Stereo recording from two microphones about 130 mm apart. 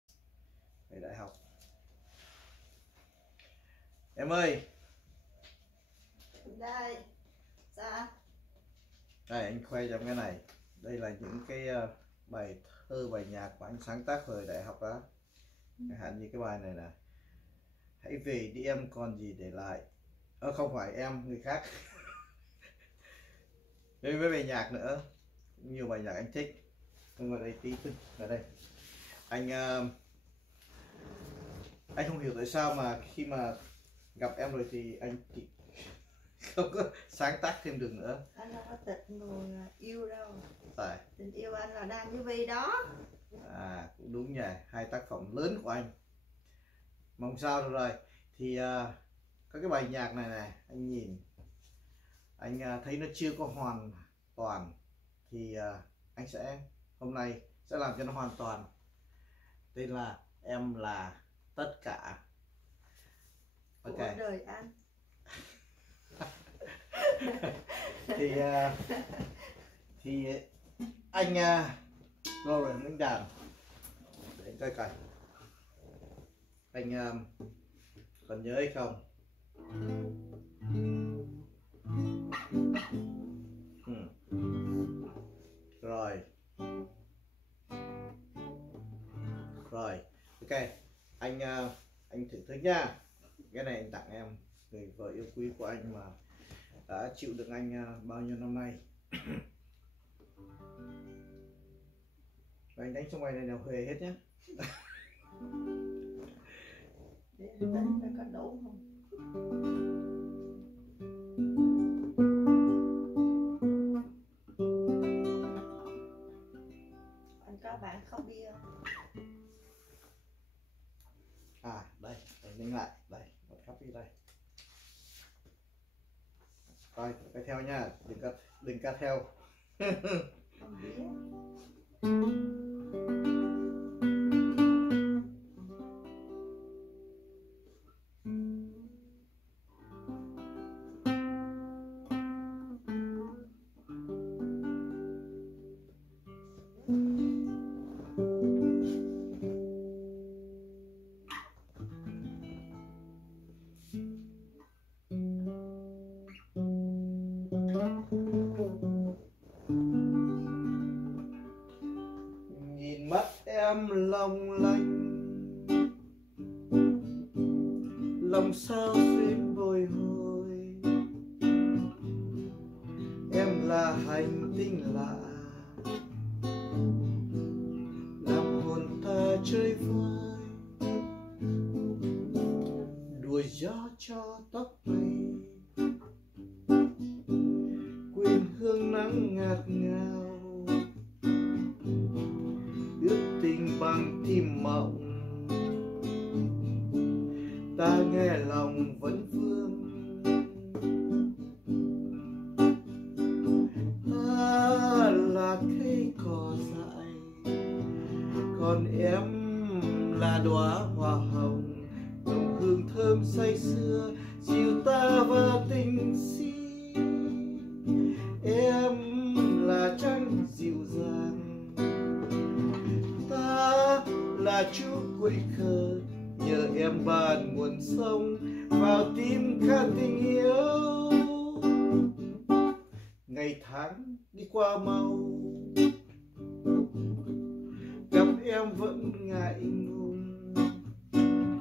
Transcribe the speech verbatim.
Thầy đại học. Em ơi. Đây. Dạ. Đây anh khoe cho cái này. Đây là những cái bài thơ, bài nhạc của anh sáng tác hồi đại học đó. Chẳng hạn như cái bài này nè. Hãy về đi em còn gì để lại. Ơ không phải em, người khác. Đây với bài nhạc nữa. Nhiều bài nhạc anh thích. Ngồi đây tí thôi, ở đây. Anh uh, anh không hiểu tại sao mà khi mà gặp em rồi thì anh chỉ không có sáng tác thêm được nữa. Anh đâu có tịch nguồn yêu đâu. Tại tình yêu anh là đang như vì đó. À cũng đúng nhỉ, hai tác phẩm lớn của anh. Mong sao được rồi. Thì uh, có cái bài nhạc này này, anh nhìn anh uh, thấy nó chưa có hoàn toàn thì uh, anh sẽ hôm nay sẽ làm cho nó hoàn toàn. Tên là Em Là Tất Cả. Ok. Của đời anh. Thì uh, thì anh uh, rồi rồi đánh đàn để anh coi coi anh uh, còn nhớ hay không? Hmm. Rồi rồi ok anh uh, anh thưởng thức nha. Cái này anh tặng em, người vợ yêu quý của anh mà đã chịu đựng anh uh, bao nhiêu năm nay. Và anh đánh trong bài này đều huề hết nhé. Đánh phải có đủ không? Anh có bạn không bia. À đây, để đánh lại, đây, một copy đây. Coi, coi theo nha, đừng cắt, đừng cắt theo. Không biết. Nhìn mắt em long lanh, lòng sao xuyên bồi hồi. Em là hành tinh lạ, làm hồn ta chơi vơi. Đuổi gió cho tóc mây, quên hương nắng ngạt ngào. Ước tình bằng tim mộng, ta nghe lòng vẫn vương. Ta là cây cỏ dại, còn em là đóa hoa hồng. Nồng hương thơm say sưa dìu ta vào tình si. Em là trăng dịu dàng, ta là chú quậy khờ. Nhờ em bàn nguồn sông vào tim khát tình yêu. Ngày tháng đi qua mau, gặp em vẫn ngại ngùng.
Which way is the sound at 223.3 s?
5° right (ahead or behind).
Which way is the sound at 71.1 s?
10° right (ahead or behind).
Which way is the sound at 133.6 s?
5° right (ahead or behind).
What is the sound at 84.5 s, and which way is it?
Music, 10° left (ahead or behind).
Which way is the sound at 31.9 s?
5° right (ahead or behind).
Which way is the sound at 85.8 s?
10° right (ahead or behind).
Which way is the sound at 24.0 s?
Centre (ahead or behind).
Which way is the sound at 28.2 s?
15° right (ahead or behind).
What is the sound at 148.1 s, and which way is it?
Guitar, 5° left (ahead or behind).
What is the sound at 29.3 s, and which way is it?
Speech, centre (ahead or behind).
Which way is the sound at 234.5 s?
10° right (ahead or behind).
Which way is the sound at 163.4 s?
10° right (ahead or behind).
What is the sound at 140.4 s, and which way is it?
Guitar, 5° left (ahead or behind).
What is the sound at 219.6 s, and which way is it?
Music, 10° right (ahead or behind).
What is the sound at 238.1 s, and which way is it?
Music, 5° right (ahead or behind).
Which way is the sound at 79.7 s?
5° right (ahead or behind).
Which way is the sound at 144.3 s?
5° left (ahead or behind).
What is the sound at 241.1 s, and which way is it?
Guitar, centre (ahead or behind).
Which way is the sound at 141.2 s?
10° right (ahead or behind).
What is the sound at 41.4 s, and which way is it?
A woman's voice, 20° right (ahead or behind).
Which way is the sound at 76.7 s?
10° right (ahead or behind).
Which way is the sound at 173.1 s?
5° right (ahead or behind).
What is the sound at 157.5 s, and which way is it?
Music, centre (ahead or behind).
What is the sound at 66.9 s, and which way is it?
Chuckle, 20° right (ahead or behind).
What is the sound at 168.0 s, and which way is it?
Music, 5° right (ahead or behind).